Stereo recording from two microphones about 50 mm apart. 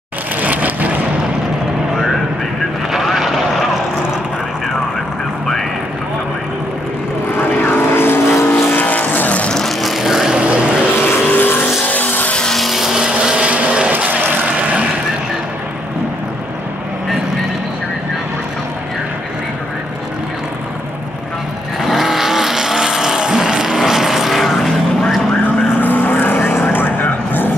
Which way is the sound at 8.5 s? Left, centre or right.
Left.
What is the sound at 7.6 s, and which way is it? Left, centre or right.
Vehicle, left.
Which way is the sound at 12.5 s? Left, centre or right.
Centre.